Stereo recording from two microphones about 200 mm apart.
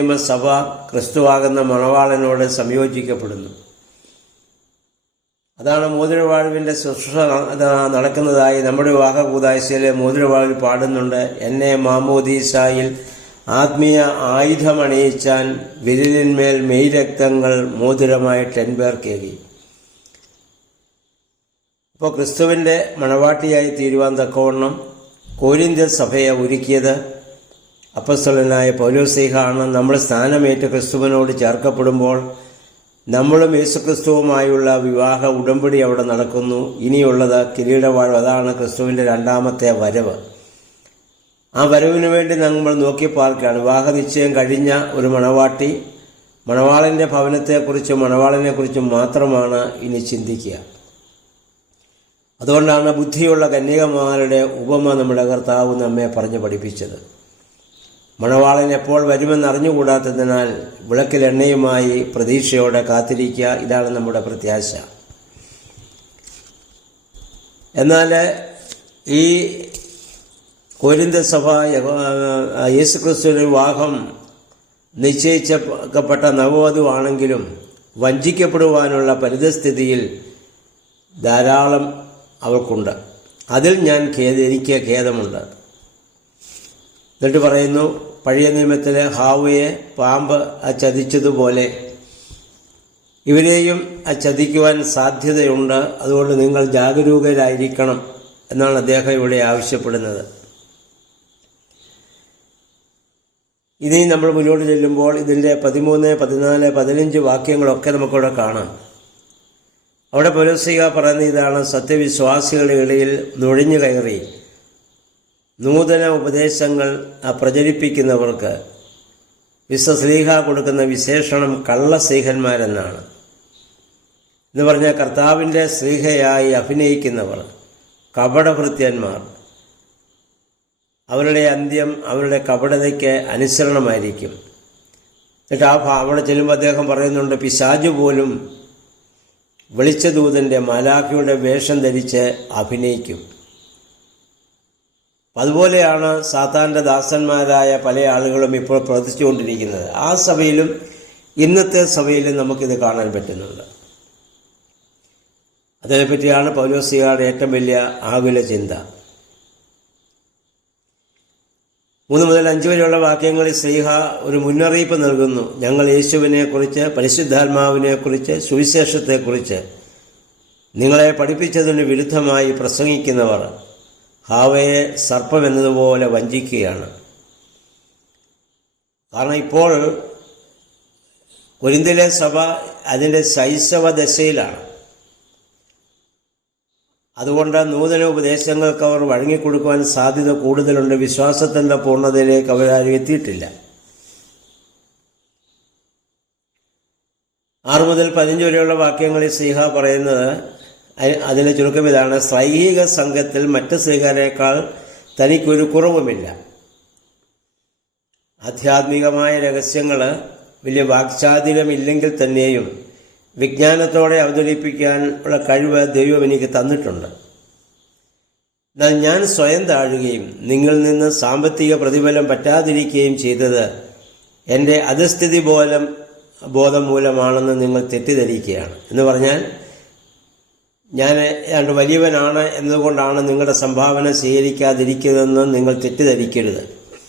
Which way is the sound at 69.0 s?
60° right (ahead or behind).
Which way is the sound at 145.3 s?
15° right (ahead or behind).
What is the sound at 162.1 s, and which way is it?
A man's voice, 15° right (ahead or behind).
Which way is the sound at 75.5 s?
15° right (ahead or behind).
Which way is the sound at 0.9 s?
15° right (ahead or behind).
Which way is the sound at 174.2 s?
15° right (ahead or behind).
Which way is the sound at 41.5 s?
20° right (ahead or behind).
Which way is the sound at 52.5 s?
15° right (ahead or behind).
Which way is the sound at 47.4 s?
15° right (ahead or behind).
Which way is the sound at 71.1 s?
20° right (ahead or behind).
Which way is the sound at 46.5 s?
15° right (ahead or behind).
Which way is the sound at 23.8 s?
20° right (ahead or behind).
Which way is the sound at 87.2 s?
15° right (ahead or behind).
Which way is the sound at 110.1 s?
15° right (ahead or behind).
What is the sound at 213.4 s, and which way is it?
A man's voice, 20° right (ahead or behind).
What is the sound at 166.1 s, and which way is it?
A man's voice, 15° right (ahead or behind).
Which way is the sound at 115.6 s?
20° right (ahead or behind).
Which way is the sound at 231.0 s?
15° right (ahead or behind).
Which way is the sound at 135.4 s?
15° right (ahead or behind).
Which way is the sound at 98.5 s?
15° right (ahead or behind).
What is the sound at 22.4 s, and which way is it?
A man's voice, 15° right (ahead or behind).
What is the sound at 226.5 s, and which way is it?
Speech, 15° right (ahead or behind).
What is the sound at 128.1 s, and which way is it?
A man's voice, 15° right (ahead or behind).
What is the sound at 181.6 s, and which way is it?
A man's voice, 15° right (ahead or behind).